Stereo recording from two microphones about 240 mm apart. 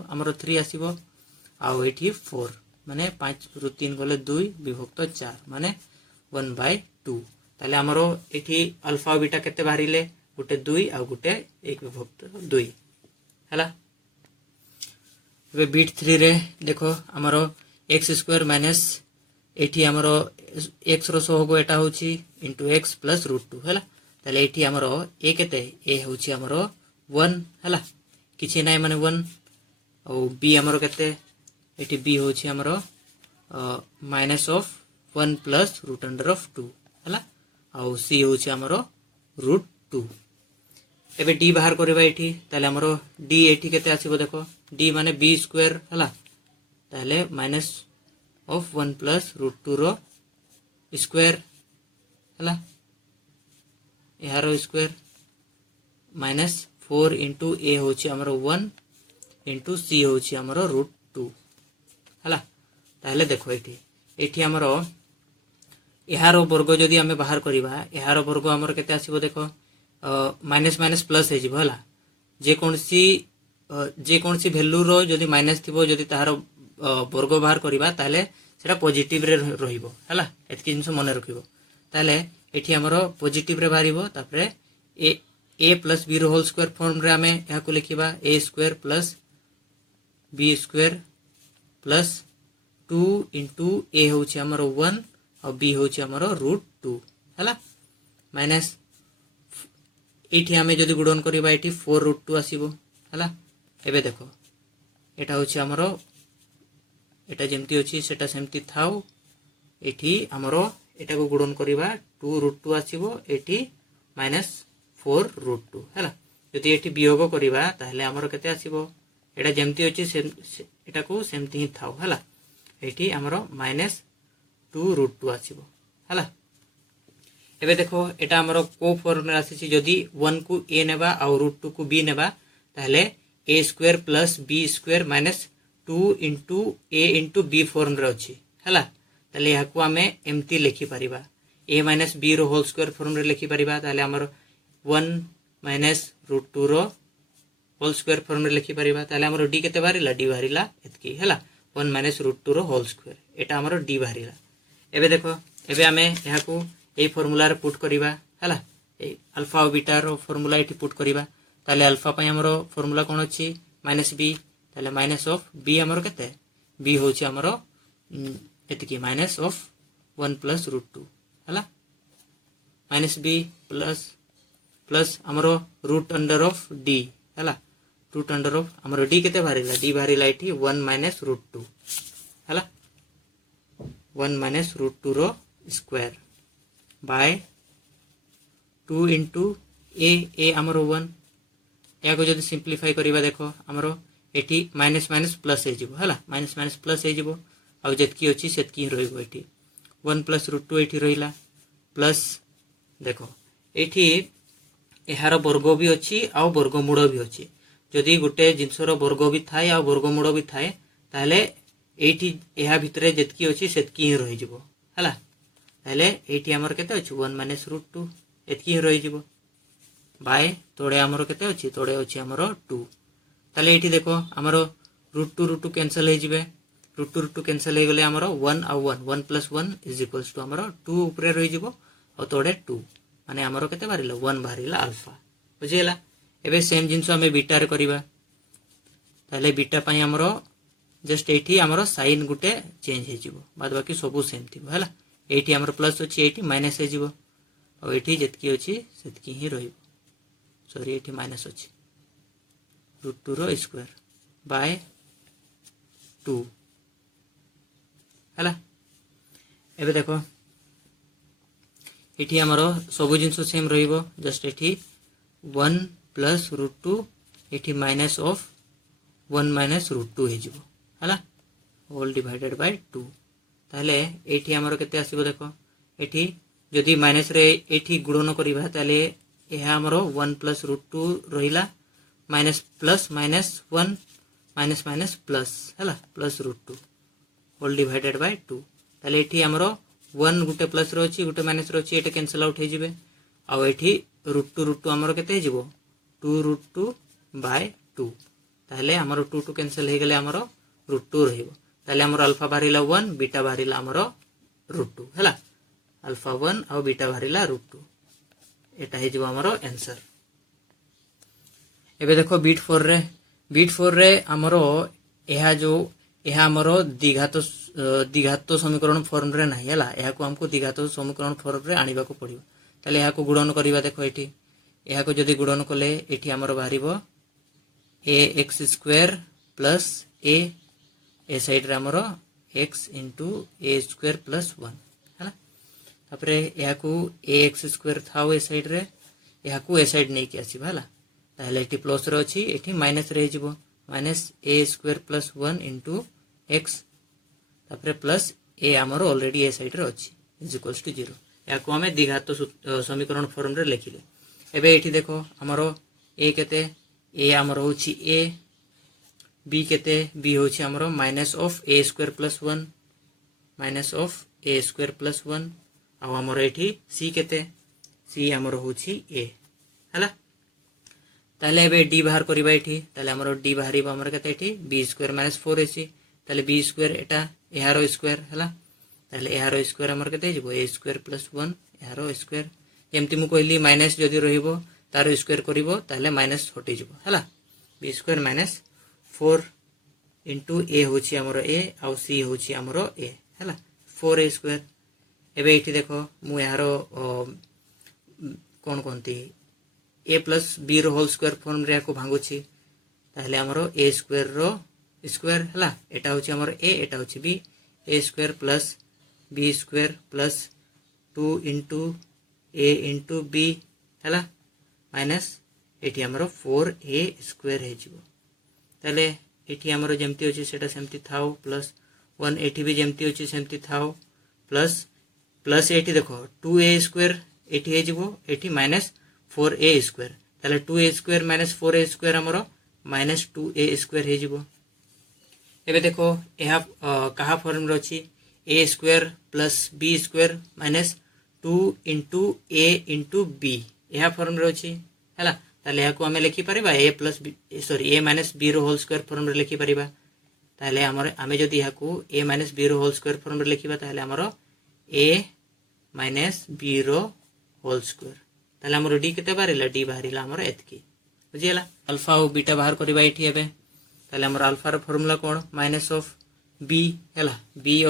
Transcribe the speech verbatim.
आमर थ्री आसीबो आउ एठी फोर माने पाँच रु तीन गले दुई विभक्त चार माने वन बाय टू ताले आमर एठी अल्फा बीटा केते बाहरिले गुटे दुई आ गुटे एक विभक्त दुई हैला। बिट थ्री रे देखो आमर एक्स स्क्वायर माइनस एठी आमर एक्स रो सहयोग एटा होची into x plus root two हैला ताले एठी आमर ए केते ए होची आमर वन हैला किछि नाय माने वन और बी आमर केते एठी बी होची आमर minus of one plus root under of to हैला और सी होची आमर रूट टू। एबे डी बाहर करबा एठी ताले आमर डी एठी केते आसीबो देखो डी माने बी स्क्वायर हैला ताले minus of one plus root two row square हैला यारो स्क्वायर माइनस फोर इंटू ए होची आमर वन इंटू सी होची आमर रूट टू हैला ताले देखो एठी एठी आमर यारो वर्ग जदि आमे बाहर करबा यारो वर्ग आमर केते आसीबो देखो माइनस माइनस प्लस हे जिवो हला जे कोनसी जे कोनसी वैल्यू रो जदि माइनस थिबो जदि ताहार वर्ग बाहर करबा ताले सेटा पॉजिटिव रे रहिबो हला एतकी जिंस मने रखिबो ताले एठी हमरो पॉजिटिव रे बाहरिबो तापरे ए ए प्लस बी रो होल स्क्वायर फॉर्म रे हमें या को लिखिबा ए square plus B square plus two into ए होची हमरो वन और बी होची हमरो रूट टू हला माइनस एठी हमें जदि गुणन करबा एठी फोर रूट टू आसीबो हला एबे देखो एटा होची हमरो एटा जेमती होची सेटा सेमती थाउ एठी हमरो एटा को गुणन करबा टू रूट टू आसीबो एठी माइनस फोर रूट टू हला जदि एठी वियोग करबा ताहले हमरो केते आसीबो एटा जेमती होची एटा को सेमती ही थाउ हला एठी हमरो माइनस टू रूट टू आसीबो हला। एबे देखो एटा हमरो को फॉर्म रे आसी जदि वन को ए नेबा और रूट टू को बी नेबा ताहले ए square plus B square minus two into ए इंटू बी फॉर्म रे अछि हला ताले या को हमें एमती लिखि परिबा ए माइनस बी रो होल स्क्वायर फॉर्म रे लिखि परिबा ताले हमरो वन माइनस रूट टू रो होल स्क्वायर फॉर्म रे लिखि परिबा ताले हमरो डी केते बाहरिला डी बाहरिला एतकी हला वन माइनस रूट टू रो होल स्क्वायर एटा हमरो डी बाहरिला। एबे देखो एबे हमें या को ए फॉर्मूला रे पुट करिबा हला ए अल्फा और बीटा रो फॉर्मूला एठी पुट करिबा ताले अल्फा पय हमरो फॉर्मूला कोन अछि माइनस बी ताले माइनस ऑफ बी हमरो केते बी होछि हमरो एतकी minus of one plus root two हला माइनस बी प्लस प्लस हमरो रूट अंडर ऑफ डी हला रूट अंडर ऑफ हमरो डी केते बाहरिला डी बाहरिला एठी वन माइनस रूट टू हला one minus root two row square by two into ए ए हमरो one या को जदि सिंप्लीफाई करिबा देखो हमरो एठी माइनस माइनस प्लस हे जिवो हला माइनस माइनस प्लस हे जिवो आ जेतकी अछि सेतकी रहिबो एठी वन प्लस रूट टू एठी रहिला प्लस देखो एठी एहार वर्ग भी अछि आ वर्गमूल भी अछि जदि गुटे जिंसर वर्ग भी थाए आ वर्गमूल भी थाए ताले एठी एहा भितरे जेतकी अछि सेतकी रहि जिवो हला ताले एठी हमर केते अछि वन माइनस रूट टू एतकी रहि जिवो बाय तोड़े हमरो केते अछि तोड़े अछि हमरो टू ताले एठी देखो हमरो root two root two cancel हे जिवे root two root two cancel हे गले हमरो one uh one one plus one is equals to हमरो टू ऊपर रहि जिवो और तोड़े टू माने हमरो केते बारिला वन बारिला अल्फा बुझियला। एबे सेम जिंस हमें बीटा रे करबा ताले बीटा पई हमरो जस्ट एठी हमरो साइन गुटे चेंज हे जिवो बाद बाकी सब सेम थिबो हला एठी हमरो प्लस अछि एठी माइनस हे जिवो और एठी जेतकी अछि सेतकी ही रहिबो ସରି ଏଠି ମାଇନସ୍ ଅଛି ରୁଟ୍ ଟୁ ର ସ୍କ୍ୱାର ବାय टू है एबे देखो ये आमर सब जिन सेम रहिबो जस्ट ये वन प्लस रूट टू ये minus of one minus root two है होल डिवाइडेड बाय टू ताहले ये आमर केते आसीबो देखो ये जदि माइनस रे ये गुणन करिबा ताहले यह आमर वन प्लस रूट टू रहिला minus plus minus one minus minus plus है plus root two whole divided by two ताले एठी हमरो वन गुटे प्लस रो अछि गुटे माइनस रो अछि एटा कैंसिल आउट हे जिवे आ एठी रूट टू रूट टू हमरो केते हे जिवो to root two by two ताले हमरो टू टू कैंसिल हे गेले हमरो रूट टू रहिबो ताले हमरो अल्फा बाहरिला वन बीटा बाहरिला हमरो रूट टू हैला अल्फा वन आ बीटा बाहरिला रूट टू एटा हे जिवो हमरो आंसर एबे देखो बीट फोर रे बीट फोर रे आमरो यह जो यह आमरो द्विघात द्विघात समीकरण फॉर्म रे नाही हला यह को हमको द्विघात समीकरण फॉर्म रे आनिबा को पड़िबो ताले यह को गुणन करिबा देखो एठी यह को जदी गुणन कले एठी आमरो बाहरिबो ए एक्स स्क्वायर प्लस ए ए साइड रे आमरो x इनटू ए स्क्वायर प्लस वन हला तापरे यह को ए एक्स स्क्वायर थाओ ए साइड रे यह को ए साइड नै के आसीबा हला ताहले एठी प्लस रे अछि एठी माइनस रे जिवो माइनस ए square plus one into x तापरे प्लस ए हमर ऑलरेडी ए साइड रे अछि इज इक्वल्स टू जीरो या को हमें द्विघात समीकरण फॉर्म रे लिखिले एबे एठी देखो हमर ए केते ए हमर होछि ए बी केते बी होछि हमर minus of A square plus one minus of A square plus one आ हमर एठी सी केते सी हमर होछि ए हला ताले एबे डी बाहर करिबा एठी ताले हमर डी बाहरिबा हमर केते एठी B square minus four AC ताले बी स्क्वायर एटा एहारो स्क्वायर हला ताले एहारो स्क्वायर हमर केते जिवो ए स्क्वायर प्लस वन एहारो स्क्वायर जेमति मु कहली माइनस जदी रहिबो तार स्क्वायर करिवो ताले माइनस हटि जिवो हला B square minus four into ए होछि हमर ए आ सी होछि हमर ए हला फोर ए स्क्वायर एबे एठी देखो मु एहारो कोन कोनती ए प्लस बी रो होल स्क्वायर फॉर्म रे को भांगुछि ताहले हमरो ए स्क्वायर रो स्क्वायर हला एटा होछि हमरो ए एटा होछि बी ए square plus B square plus two into ए इनटू बी हला माइनस एठी हमरो फोर ए स्क्वायर हे जिवो ताहले एठी हमरो जेमति होछि सेटा सेमति थाओ प्लस वन एठी भी जेमति होछि सेमति थाओ प्लस प्लस एठी देखो टू ए स्क्वायर एठी हे जिवो एठी माइनस फोर ए स्क्वायर ताले to A square minus four A square हमरो माइनस टू ए स्क्वायर हे जिवो एबे देखो एहा कहा फॉर्म रे अछि ए square plus B square minus two into ए इनटू बी एहा फॉर्म रे अछि हला ताले एहा को हमें लिखि परिबा ए प्लस सॉरी ए माइनस बी रो होल स्क्वायर फॉर्म रे लिखि परिबा ताले हमर हमें जदी एहा को ए माइनस बी रो होल स्क्वायर फॉर्म रे लिखिबा ताले हमरो ए माइनस बी रो होल स्क्वायर ताले हमर डी केते बाहरिला डी बाहरिला हमर एतकी बुझियला अल्फा और बीटा बाहर करबा एठी हेबे ताले हमर alpha row formula cone minus of B हला बी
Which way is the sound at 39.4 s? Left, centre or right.
Left.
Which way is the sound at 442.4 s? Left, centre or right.
Centre.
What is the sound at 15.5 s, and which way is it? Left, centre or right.
Speech, centre.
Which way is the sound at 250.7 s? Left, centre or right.
Centre.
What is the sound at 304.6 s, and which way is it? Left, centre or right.
Speech, centre.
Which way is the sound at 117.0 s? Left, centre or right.
Centre.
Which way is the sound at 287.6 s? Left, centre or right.
Centre.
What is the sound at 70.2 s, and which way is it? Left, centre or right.
Speech, centre.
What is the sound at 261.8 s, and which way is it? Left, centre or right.
A man's voice, centre.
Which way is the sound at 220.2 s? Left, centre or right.
Centre.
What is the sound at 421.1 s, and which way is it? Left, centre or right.
Speech, centre.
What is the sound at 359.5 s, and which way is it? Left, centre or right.
Speech, centre.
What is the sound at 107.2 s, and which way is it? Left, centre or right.
Speech, centre.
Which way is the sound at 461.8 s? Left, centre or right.
Left.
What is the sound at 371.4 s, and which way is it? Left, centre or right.
Speech, centre.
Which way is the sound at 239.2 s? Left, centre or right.
Centre.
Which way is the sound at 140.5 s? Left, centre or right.
Centre.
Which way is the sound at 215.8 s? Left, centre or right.
Centre.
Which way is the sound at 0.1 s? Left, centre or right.
Centre.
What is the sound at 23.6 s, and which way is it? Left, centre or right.
Speech, centre.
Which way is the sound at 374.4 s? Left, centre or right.
Centre.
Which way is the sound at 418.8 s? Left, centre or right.
Centre.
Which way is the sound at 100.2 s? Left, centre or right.
Centre.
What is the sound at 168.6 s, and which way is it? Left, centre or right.
Speech, centre.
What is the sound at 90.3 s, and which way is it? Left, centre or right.
Speech, centre.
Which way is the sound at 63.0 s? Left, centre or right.
Centre.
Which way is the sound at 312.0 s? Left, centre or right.
Centre.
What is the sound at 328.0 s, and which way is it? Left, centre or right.
Speech, centre.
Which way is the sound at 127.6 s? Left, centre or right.
Centre.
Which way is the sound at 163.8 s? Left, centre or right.
Centre.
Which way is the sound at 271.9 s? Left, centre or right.
Centre.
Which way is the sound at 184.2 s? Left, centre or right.
Centre.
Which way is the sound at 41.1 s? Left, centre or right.
Centre.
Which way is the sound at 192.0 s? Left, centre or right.
Centre.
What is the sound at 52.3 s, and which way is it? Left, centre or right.
Speech, centre.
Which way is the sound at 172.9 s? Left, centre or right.
Centre.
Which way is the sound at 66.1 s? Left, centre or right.
Centre.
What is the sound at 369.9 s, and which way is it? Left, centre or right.
Speech, centre.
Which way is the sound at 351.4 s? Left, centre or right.
Centre.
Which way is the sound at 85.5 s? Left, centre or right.
Centre.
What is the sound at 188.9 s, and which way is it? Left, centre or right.
A man's voice, centre.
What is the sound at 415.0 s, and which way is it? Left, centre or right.
Speech, centre.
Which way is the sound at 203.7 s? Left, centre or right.
Centre.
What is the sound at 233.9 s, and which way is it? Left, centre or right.
Speech, centre.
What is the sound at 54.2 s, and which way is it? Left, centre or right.
Speech, centre.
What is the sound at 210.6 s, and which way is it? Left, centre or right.
Speech, centre.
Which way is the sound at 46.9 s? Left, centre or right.
Centre.